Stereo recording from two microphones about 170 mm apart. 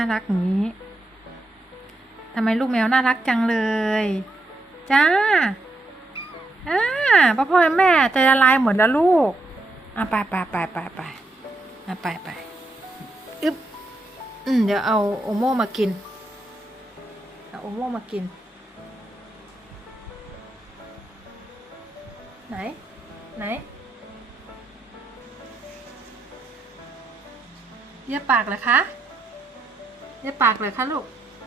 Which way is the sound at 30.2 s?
15° right (ahead or behind).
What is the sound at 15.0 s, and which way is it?
Speech, 20° right (ahead or behind).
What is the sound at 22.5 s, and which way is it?
A woman's voice, 10° right (ahead or behind).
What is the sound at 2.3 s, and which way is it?
Speech, centre (ahead or behind).